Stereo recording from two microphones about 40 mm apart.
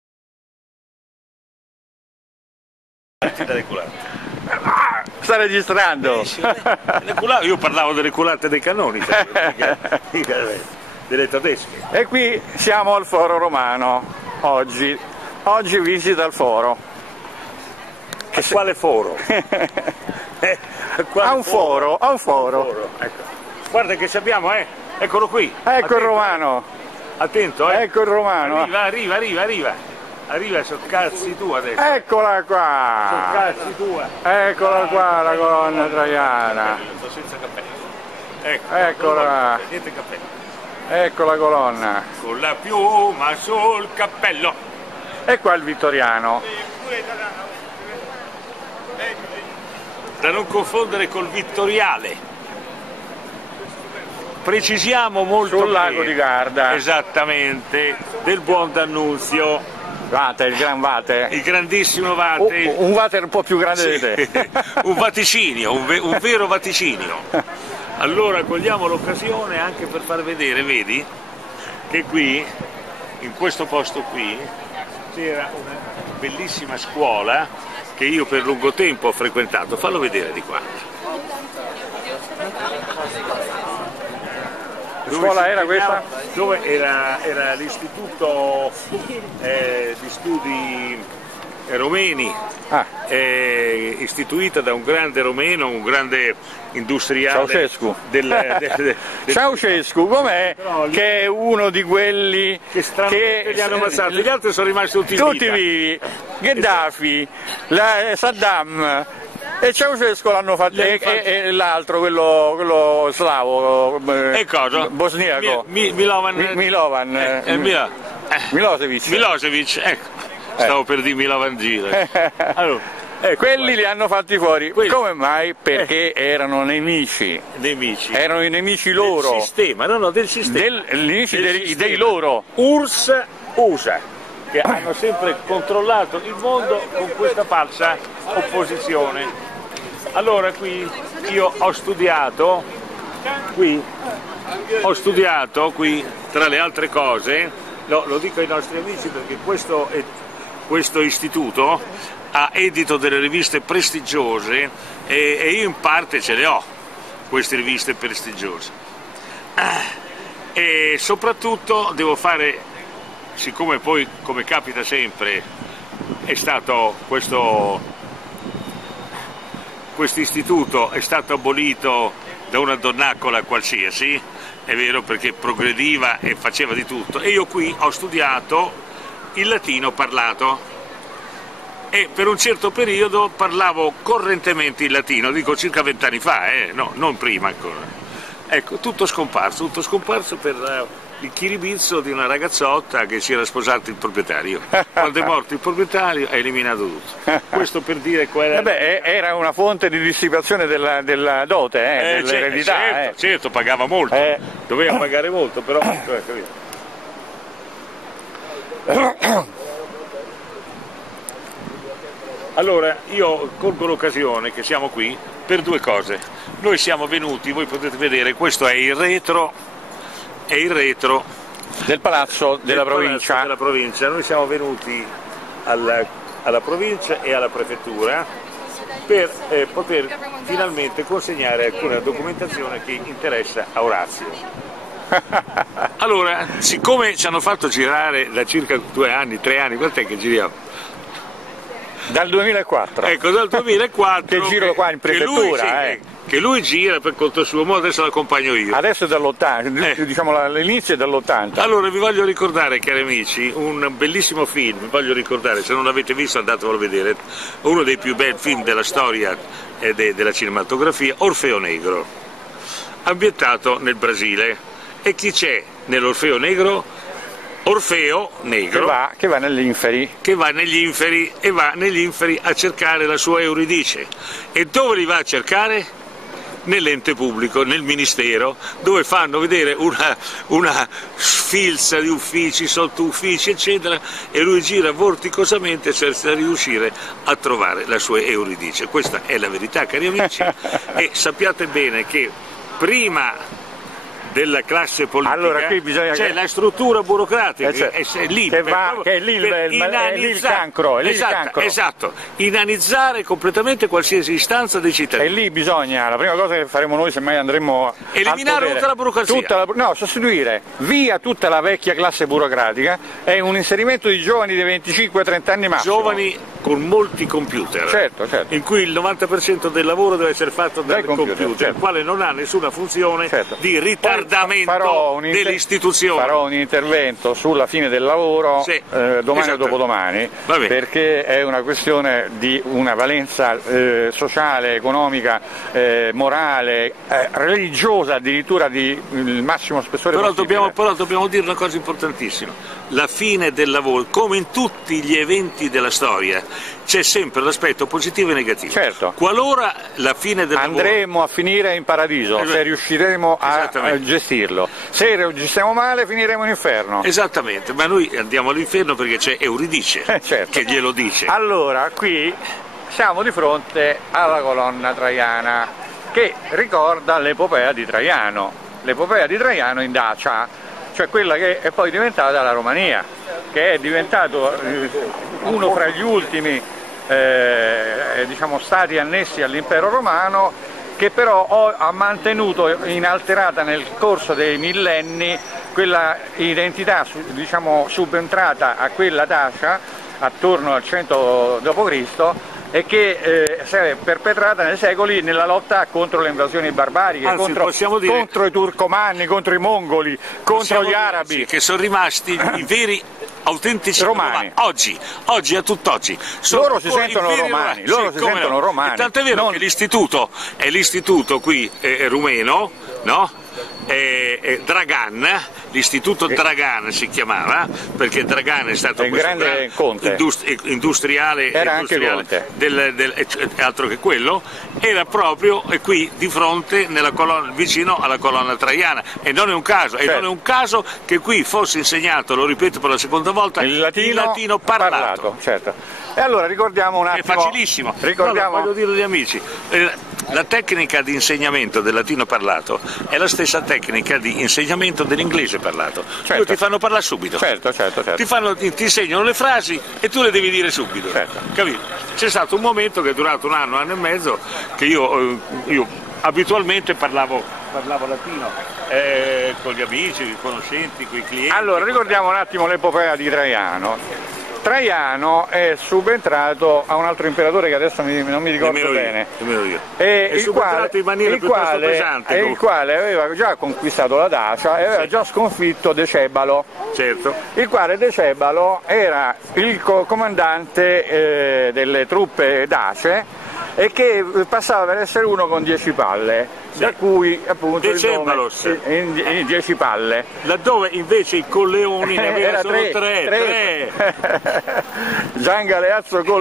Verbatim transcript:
Delle culate. Sta registrando. Le culate, io parlavo delle culate dei cannoni, mica, mica delle tedesche. E qui siamo al Foro Romano oggi. Oggi visita al foro. Che a se... quale foro? eh, a quale a un foro, a un foro. foro. Ecco. Guarda che ci abbiamo, eh. Eccolo qui. Ecco attento, il romano. Attento, eh. Ecco il romano. Arriva, arriva, arriva, arriva. Arriva, sono cazzi tua adesso. Eccola qua! Sono cazzi tua! Eccola qua la colonna traiana! Sto senza cappello. Ecco, eccola! Niente cappello. Ecco la colonna. Con la piuma sul cappello. E qua il Vittoriano. Da non confondere col Vittoriale. Precisiamo molto sul lago di Garda. Esattamente, del buon D'Annunzio. Vate, il gran Vate. Il grandissimo Vate. Uh, un Vate un po' più grande sì. di te. Un vaticinio, un, ve un vero vaticinio. Allora cogliamo l'occasione anche per far vedere, vedi, che qui, in questo posto qui, c'era una bellissima scuola che io per lungo tempo ho frequentato. Fallo vedere di qua. Che scuola era questa? Dove era, era l'istituto eh, di studi romeni, ah. eh, istituita da un grande romeno, un grande industriale. Ceausescu. Del, del, del, del... Ceausescu, com'è? Che è uno di quelli che, che li hanno ammazzati, gli altri sono rimasti tutti, tutti vivi. Gheddafi, la, Saddam. E Ceausescu l'hanno fatto, e, e, e l'altro, quello, quello slavo, e cosa? Bosniaco, Mi, Mi, Milovan, Mi, Milovan eh, eh, Milo, eh, Milosevic, Milosevic, ecco, eh. stavo per dire Milovan Gira. Allora, ecco, quelli qua. Li hanno fatti fuori, quelli. Come mai? Perché eh. erano nemici, nemici, erano i nemici loro, del sistema, no no, del sistema, del, nemici del dei, sistema. dei loro, U R S S U S A. Che hanno sempre controllato il mondo con questa falsa opposizione. Allora qui io ho studiato, qui ho studiato, qui tra le altre cose, lo, lo dico ai nostri amici perché questo, è, questo istituto ha edito delle riviste prestigiose e, e io in parte ce le ho, queste riviste prestigiose. E soprattutto devo fare, siccome poi come capita sempre è stato questo questo istituto è stato abolito da una donnaccola qualsiasi, è vero, perché progrediva e faceva di tutto, e io qui ho studiato il latino parlato e per un certo periodo parlavo correntemente il latino, dico circa vent'anni fa, eh, no, non prima ancora. Ecco, tutto scomparso, tutto scomparso per il chiribizzo di una ragazzotta che si era sposato il proprietario. Quando è morto il proprietario ha eliminato tutto. Questo per dire qual era... Eh beh, era una fonte di dissipazione della, della dote, eh, eh, dell'eredità. Certo, eh. certo, pagava molto, eh. doveva pagare molto, però... Cioè, allora, io colgo l'occasione che siamo qui per due cose. Noi siamo venuti, voi potete vedere, questo è il retro... è il retro del palazzo della, del provincia. Palazzo della provincia. Noi siamo venuti alla, alla provincia e alla prefettura per eh, poter finalmente consegnare alcuna documentazione che interessa a Orazio. Allora, siccome ci hanno fatto girare da circa due anni, tre anni, quant'è che giriamo? Dal duemilaquattro. Ecco, dal duemilaquattro. Che giro che, qua in prefettura, che lui, eh. che lui gira per conto suo, ma adesso l'accompagno io. Adesso è dall'ottanta, eh. diciamo all'inizio è dall'ottanta. Allora vi voglio ricordare, cari amici, un bellissimo film, vi voglio ricordare, se non l'avete visto andatevelo a vedere, uno dei più bei film della storia e de, della cinematografia, Orfeo Negro. ambientato nel Brasile. E chi c'è nell'Orfeo Negro? Orfeo Negro, che va, che va negli inferi. Che va negli inferi e va negli inferi a cercare la sua Euridice. E dove li va a cercare? Nell'ente pubblico, nel ministero, dove fanno vedere una, una sfilza di uffici, sottouffici, eccetera, e lui gira vorticosamente e cerca di riuscire a trovare la sua Euridice. Questa è la verità, cari amici, e sappiate bene che prima della classe politica allora, qui bisogna c'è che... la struttura burocratica, eh, certo. è, è lì, che, va, che è lì, il, è lì il cancro, è lì esatto, il cancro. Esatto, inanizzare completamente qualsiasi istanza dei cittadini. E lì bisogna, la prima cosa che faremo noi, se mai andremo eliminare a tutta la burocrazia, tutta la, no, sostituire via tutta la vecchia classe burocratica e un inserimento di giovani di venticinque trenta anni massimo. Giovani con molti computer, certo, certo. in cui il novanta per cento del lavoro deve essere fatto dal computer, computer certo. il quale non ha nessuna funzione certo. di ritardamento dell'istituzione. Farò un intervento sulla fine del lavoro sì, eh, domani esatto. o dopodomani, perché è una questione di una valenza eh, sociale, economica, eh, morale, eh, religiosa, addirittura di il massimo spessore però possibile. Dobbiamo, però dobbiamo dire una cosa importantissima: la fine del lavoro, come in tutti gli eventi della storia, c'è sempre l'aspetto positivo e negativo. Certo. Qualora la fine del lavoro andremo a finire in paradiso, se riusciremo a gestirlo. Se registriamo male finiremo in inferno. Esattamente, ma noi andiamo all'inferno perché c'è Euridice eh, certo. che glielo dice. Allora, qui siamo di fronte alla colonna Traiana, che ricorda l'epopea di Traiano, l'epopea di Traiano in Dacia, cioè quella che è poi diventata la Romania, che è diventato uno fra gli ultimi eh, diciamo, stati annessi all'impero romano, che però ha mantenuto inalterata nel corso dei millenni quella identità diciamo, subentrata a quella Dacia attorno al cento dopo Cristo e che eh, si è perpetrata nei secoli nella lotta contro le invasioni barbariche, Anzi, contro, dire, contro i turcomanni, contro i mongoli, contro gli arabi. Sì, che sono rimasti i veri autentici romani. romani. Oggi, oggi a tutt'oggi. Loro si sentono romani, loro sì, si sentono no. romani. E tant'è vero non... che l'istituto è l'istituto qui eh, rumeno, no? Eh, eh, Dragan, l'istituto Dragan si chiamava, perché Dragan è stato il questo grande conte. Industri industriale, era industriale anche del, del, altro che quello, era proprio eh, qui di fronte, nella colonna, vicino alla colonna Traiana, e non è un caso, certo. e non è un caso che qui fosse insegnato, lo ripeto per la seconda volta, il latino, il latino parlato. parlato certo. E allora ricordiamo un attimo, è facilissimo, ricordiamo... no, voglio dire agli amici, eh, la tecnica di insegnamento del latino parlato è la stessa tecnica di insegnamento dell'inglese parlato. Certo. Ti fanno parlare subito, certo, certo, certo. Ti, fanno, ti, ti insegnano le frasi e tu le devi dire subito. Certo. Capito? C'è stato un momento che è durato un anno, un anno e mezzo, che io, io abitualmente parlavo, parlavo latino eh, con gli amici, i conoscenti, con i clienti. Allora ricordiamo un attimo l'epopea di Traiano. Traiano è subentrato a un altro imperatore che adesso mi, non mi ricordo io, bene, io. E è il quale, in maniera il piuttosto quale, pesante, il quale aveva già conquistato la Dacia e aveva sì. già sconfitto Decebalo, certo. il quale Decebalo era il comandante eh, delle truppe dace e che passava per essere uno con dieci palle. Sì. Da cui appunto Decebalo, il nome in, in dieci palle. Laddove invece i colleoni ne avevano solo tre. tre. tre. Gian Galeazzo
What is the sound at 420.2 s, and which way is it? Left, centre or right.
Speech, centre.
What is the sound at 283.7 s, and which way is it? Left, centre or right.
Speech, centre.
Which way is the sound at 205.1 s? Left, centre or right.
Left.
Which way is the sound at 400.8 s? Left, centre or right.
Right.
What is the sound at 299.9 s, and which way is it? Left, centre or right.
Speech, right.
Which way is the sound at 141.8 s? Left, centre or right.
Left.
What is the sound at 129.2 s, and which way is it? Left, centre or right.
Speech, left.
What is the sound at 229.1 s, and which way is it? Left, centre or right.
Speech, left.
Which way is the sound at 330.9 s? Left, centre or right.
Right.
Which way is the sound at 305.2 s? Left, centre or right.
Right.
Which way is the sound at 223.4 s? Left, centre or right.
Left.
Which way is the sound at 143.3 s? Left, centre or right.
Right.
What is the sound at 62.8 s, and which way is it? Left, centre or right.
Speech, right.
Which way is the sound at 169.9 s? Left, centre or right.
Left.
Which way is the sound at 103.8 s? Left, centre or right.
Left.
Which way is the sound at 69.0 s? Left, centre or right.
Right.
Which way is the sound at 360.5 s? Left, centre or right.
Centre.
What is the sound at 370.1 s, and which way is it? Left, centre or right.
Speech, right.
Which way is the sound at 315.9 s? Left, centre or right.
Centre.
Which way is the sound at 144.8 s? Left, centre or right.
Left.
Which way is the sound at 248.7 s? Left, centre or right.
Right.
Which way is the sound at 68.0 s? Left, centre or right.
Right.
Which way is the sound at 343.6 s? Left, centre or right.
Centre.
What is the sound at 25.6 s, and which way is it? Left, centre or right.
A man's voice, right.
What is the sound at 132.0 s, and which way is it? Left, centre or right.
Speech, right.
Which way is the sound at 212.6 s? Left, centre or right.
Left.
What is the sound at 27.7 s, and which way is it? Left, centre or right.
Speech, right.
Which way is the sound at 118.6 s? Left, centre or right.
Right.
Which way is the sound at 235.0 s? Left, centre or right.
Right.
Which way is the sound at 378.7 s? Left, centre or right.
Centre.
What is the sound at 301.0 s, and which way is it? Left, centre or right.
Speech, right.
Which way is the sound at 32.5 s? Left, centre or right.
Right.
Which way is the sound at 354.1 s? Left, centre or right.
Right.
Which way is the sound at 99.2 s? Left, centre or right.
Right.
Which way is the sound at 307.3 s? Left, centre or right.
Right.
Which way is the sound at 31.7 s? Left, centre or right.
Right.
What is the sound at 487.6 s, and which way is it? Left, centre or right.
Speech, right.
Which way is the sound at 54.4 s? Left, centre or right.
Right.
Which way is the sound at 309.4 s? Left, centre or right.
Right.